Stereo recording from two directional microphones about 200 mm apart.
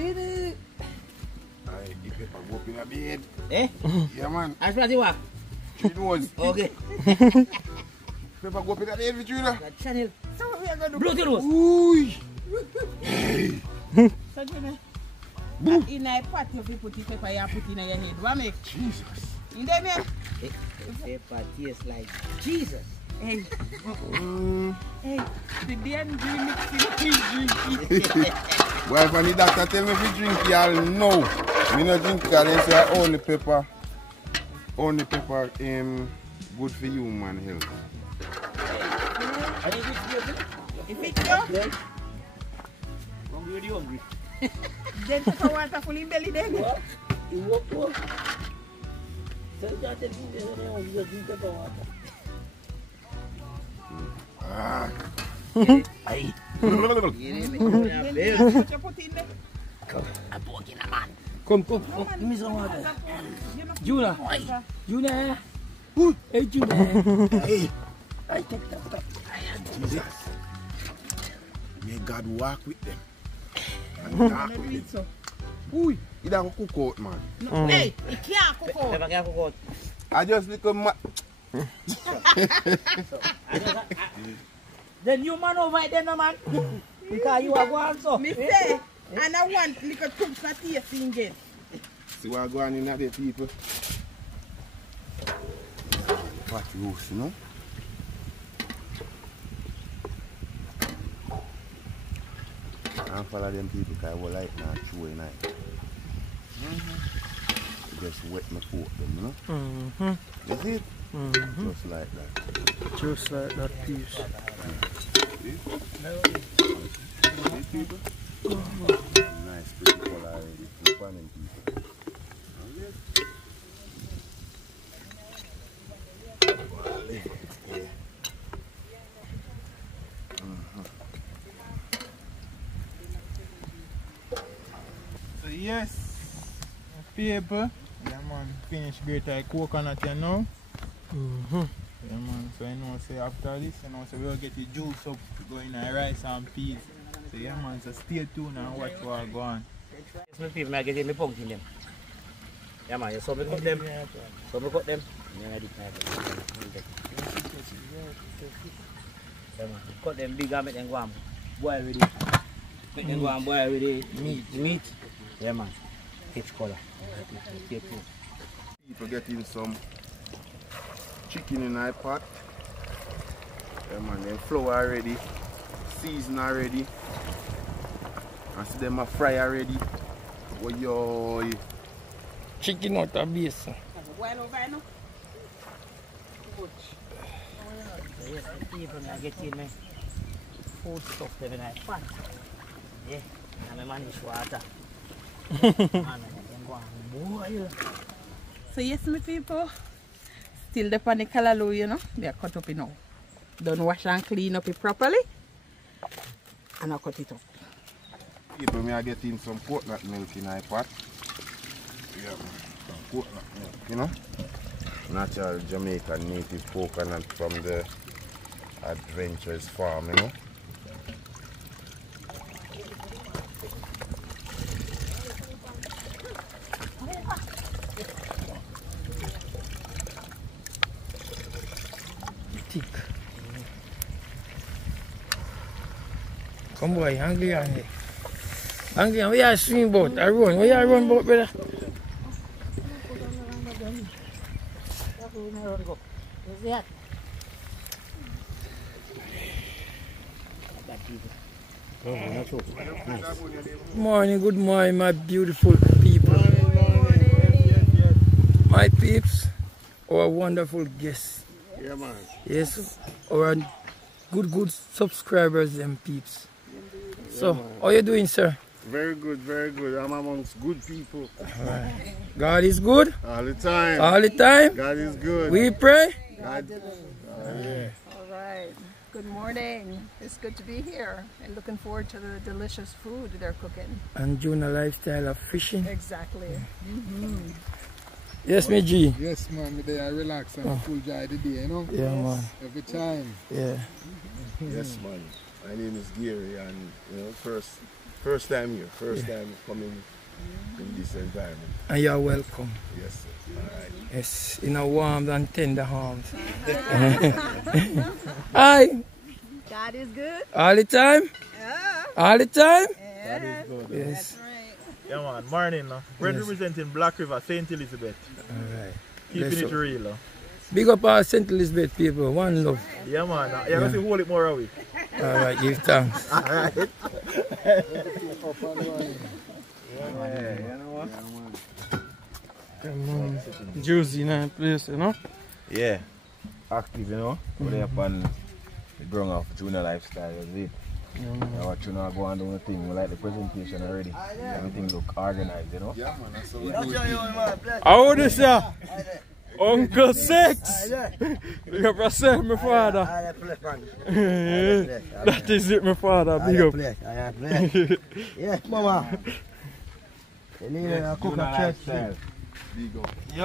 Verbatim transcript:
Ini. Ay, ikut Pak Bopi Labid. Eh? Iya man. Asal siapa? Chinese. Oke. Pak Bopi Labid bicara. Channel. Sama dia kan. Belum terus. Ui. Sajana. Ina part of the put paper you put in your head. What make? Jesus. In there man. Paper tastes like Jesus. Hey. Hey. The damn drink drink. Well, when the doctor tell me if you drink, y'all know. Me not drink because they say only pepper, only pepper um, good for human health. Hey, if it's good, hungry or hungry? Then pepper water full in belly then. What? You walk walk. So you tell me that you drink pepper water. Ah. Ay. Kom, kom, kom. Give me some water. Juna. Juna. Hey, Juna. Hey. I take that stuff. Jesus. May God walk with them. And talk with them. Uy, you don't cook out, man. No. Hey, you can't cook out. Never can cook out. I just little ma... Then you man over there, no man. Because you are going so. Me say, and I want little cooks for tasting again. See what I'm going in at the people. What roast, you know? I follow them people because I will like now chew night. Mm-hmm. Just wet my foot them, you know? Mm-hmm. Is it? Mm-hmm. Just like that. Just like that piece. See? See people? Mm-hmm. Nice pretty color already. Look on them people. So yes, paper. Yeah man, finish great like coconut you know. Mm-hmm. Yeah man, so you know say after this, you know, so we'll get the juice up to go in the rice and peas. So yeah man, so stay tuned and watch what go on. Yes, my people, I get my pumpkin them. Yeah man, so we cut them. So we cut them. Yeah man, cut them big and make them go and boil with it. Make them go and boil with it. Meat. Meat. Yeah man, each color. People getting some chicken in our pot. Yeah man, then flour already, season already. I see them a fry already. Oh yo. Chicken out of base. Yes, even I get in my food stuff every night. Fat. Yeah, and my man is water. And I can go and boil. So yes, my people, still the pan callaloo, you know, they are cut up now. Don't wash and clean up it properly, and I cut it up. People, me I get in some coconut milk in my pot. Yeah, some coconut milk, you know. Natural Jamaican native coconut from the Adventures farm, you know. Thick. Come boy, hungry on here. Hungry on, where you swim boat? I run. Where you run boat, brother? Where's that? Morning, good morning, my beautiful people. My peeps, our wonderful guests. Yeah, man. Yes, our good, good subscribers and peeps. So, yeah, how are you doing, sir? Very good, very good. I'm amongst good people. Right. God is good? All the time. All the time? God is good. We pray? God. Oh, yeah. All right. Good morning. It's good to be here and looking forward to the delicious food they're cooking. And doing a lifestyle of fishing. Exactly. Mm-hmm. Yes, me G. Yes, man. They are relaxed and oh. full joy the day, you know? Yeah, yes. man. Every time. Yeah. Mm-hmm. Yes, man. My name is Gary, and you know, first first time here, first yeah. time coming in this environment. And you're welcome. Yes, sir. All right. Yes, in a warm and tender arms. Hi. God is good. All the time? Yeah. All the time? Yeah. God is good. Yes. That's right. Yeah, man. Morning, no? We're yes. representing Black River, Saint Elizabeth. All right. Keeping Let's it real, no? Big up our Saint Elizabeth people. One love. Yeah, man. You're yeah. going to hold it more away. All right, give thanks. All right. Yeah, yeah, you know what? Come on. Juicy in a place, you know? Yeah. Active, you know? Mm-hmm. We're up on the ground of Junior Lifestyle, you see? Mm-hmm. Our Junior go and do the thing. We like the presentation already. Everything look organized, you know? Yeah, man. That's so good. How old is that? Uncle Six! Big up yourself, my father. That is it, my father. Big up. Yes, mama. You need a cook a church. Big up.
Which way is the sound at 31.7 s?
15° left (ahead or behind).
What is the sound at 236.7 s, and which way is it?
Speech, centre (ahead or behind).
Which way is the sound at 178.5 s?
5° right (ahead or behind).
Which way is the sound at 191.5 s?
5° right (ahead or behind).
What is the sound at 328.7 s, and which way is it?
Speech, 25° right (ahead or behind).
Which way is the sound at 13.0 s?
5° left (ahead or behind).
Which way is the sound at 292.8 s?
5° left (ahead or behind).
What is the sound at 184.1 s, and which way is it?
Speech, 30° right (ahead or behind).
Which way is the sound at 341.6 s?
15° left (ahead or behind).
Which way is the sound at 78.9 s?
55° right (ahead or behind).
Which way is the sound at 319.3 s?
Centre (ahead or behind).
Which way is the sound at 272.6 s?
5° left (ahead or behind).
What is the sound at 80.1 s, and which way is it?
Speech, 15° left (ahead or behind).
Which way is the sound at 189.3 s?
Centre (ahead or behind).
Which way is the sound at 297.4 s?
Centre (ahead or behind).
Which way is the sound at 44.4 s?
45° right (ahead or behind).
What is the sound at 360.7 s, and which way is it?
Speech, 10° right (ahead or behind).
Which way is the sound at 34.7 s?
5° left (ahead or behind).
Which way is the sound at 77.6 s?
40° right (ahead or behind).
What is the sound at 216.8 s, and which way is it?
Speech, 5° right (ahead or behind).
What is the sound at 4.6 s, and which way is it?
Speech, 50° right (ahead or behind).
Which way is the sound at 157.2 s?
5° left (ahead or behind).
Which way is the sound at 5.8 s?
5° left (ahead or behind).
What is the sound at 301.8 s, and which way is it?
Speech, centre (ahead or behind).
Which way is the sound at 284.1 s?
10° left (ahead or behind).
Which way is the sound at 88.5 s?
50° right (ahead or behind).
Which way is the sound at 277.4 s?
25° left (ahead or behind).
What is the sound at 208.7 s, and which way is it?
Speech, centre (ahead or behind).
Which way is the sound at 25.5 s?
Centre (ahead or behind).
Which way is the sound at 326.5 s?
15° right (ahead or behind).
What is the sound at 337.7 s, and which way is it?
Speech, 5° left (ahead or behind).